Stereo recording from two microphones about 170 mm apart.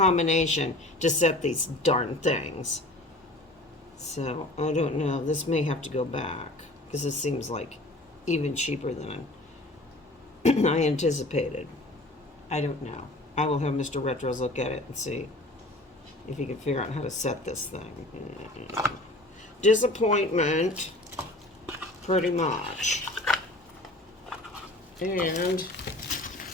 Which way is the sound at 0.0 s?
45° left (ahead or behind).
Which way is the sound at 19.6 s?
45° left (ahead or behind).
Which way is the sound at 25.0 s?
55° left (ahead or behind).